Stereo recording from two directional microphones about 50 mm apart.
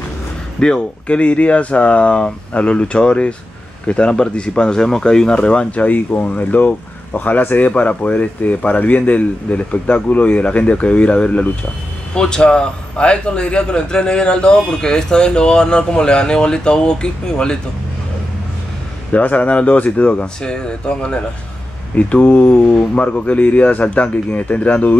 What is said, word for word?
Diego, ¿qué le dirías a, a los luchadores que estarán participando? Sabemos que hay una revancha ahí con el Dog. Ojalá se dé para poder, este, para el bien del, del espectáculo y de la gente que va a ir a ver la lucha. Pucha, a Héctor le diría que lo entrene bien al Dog, porque esta vez lo va a ganar como le gané igualito a Hugo Quispe, igualito. ¿Le vas a ganar al Dog si te toca? Sí, de todas maneras. ¿Y tú, Marco, qué le dirías al Tanque, quien está entrenando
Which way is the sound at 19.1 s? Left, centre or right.
Left.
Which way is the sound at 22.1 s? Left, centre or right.
Left.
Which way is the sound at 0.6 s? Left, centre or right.
Centre.